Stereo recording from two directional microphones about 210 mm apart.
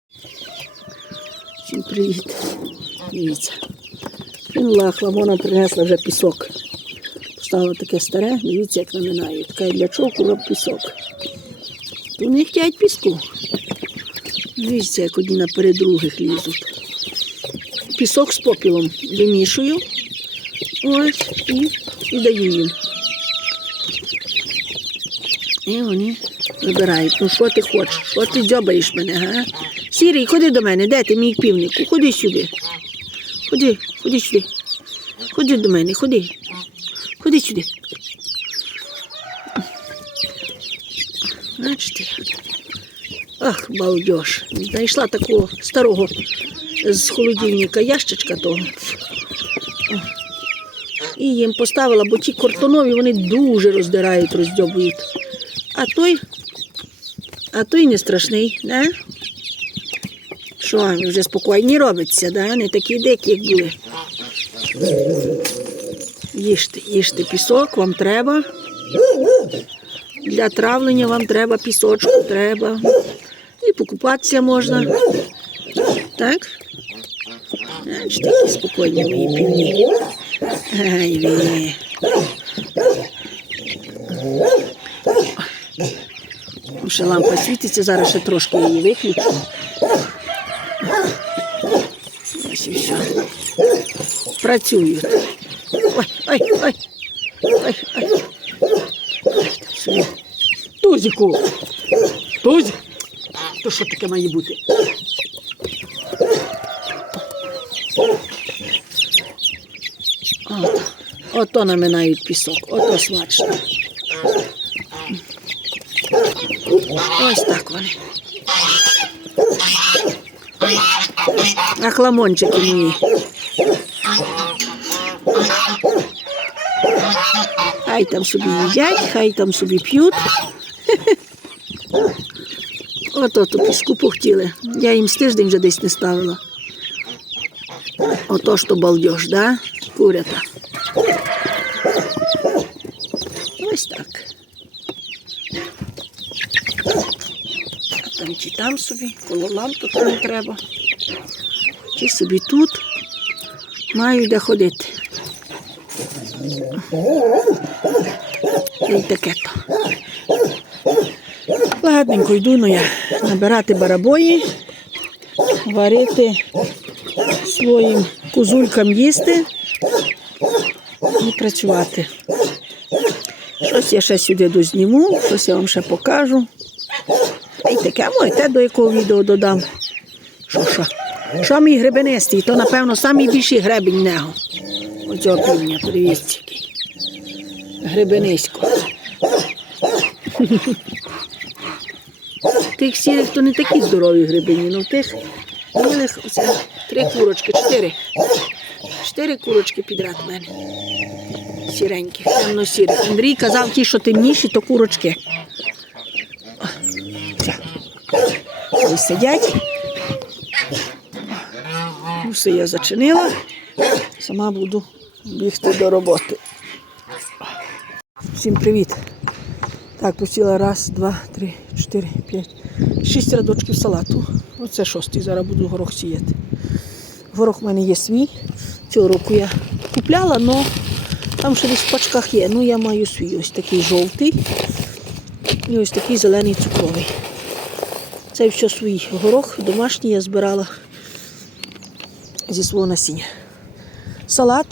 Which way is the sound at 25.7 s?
Centre (ahead or behind).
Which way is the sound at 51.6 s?
Centre (ahead or behind).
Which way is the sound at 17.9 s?
5° right (ahead or behind).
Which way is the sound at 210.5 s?
50° left (ahead or behind).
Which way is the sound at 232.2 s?
15° left (ahead or behind).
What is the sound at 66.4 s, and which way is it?
Speech, 5° left (ahead or behind).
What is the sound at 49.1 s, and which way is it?
Chicken, 45° left (ahead or behind).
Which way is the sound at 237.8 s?
20° left (ahead or behind).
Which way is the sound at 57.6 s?
5° left (ahead or behind).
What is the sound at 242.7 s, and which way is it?
Speech, 10° left (ahead or behind).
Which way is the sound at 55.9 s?
5° left (ahead or behind).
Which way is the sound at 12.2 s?
5° right (ahead or behind).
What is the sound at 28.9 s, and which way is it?
Speech, centre (ahead or behind).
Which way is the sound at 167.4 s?
30° left (ahead or behind).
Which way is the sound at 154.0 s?
10° left (ahead or behind).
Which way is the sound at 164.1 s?
25° left (ahead or behind).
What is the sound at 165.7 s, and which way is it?
Speech, 25° left (ahead or behind).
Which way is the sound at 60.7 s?
10° left (ahead or behind).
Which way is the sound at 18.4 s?
10° right (ahead or behind).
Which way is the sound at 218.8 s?
30° left (ahead or behind).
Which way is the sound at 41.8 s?
Centre (ahead or behind).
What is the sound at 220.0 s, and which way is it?
Speech, 10° left (ahead or behind).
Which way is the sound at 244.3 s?
20° left (ahead or behind).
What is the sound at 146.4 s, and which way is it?
Chicken, 50° left (ahead or behind).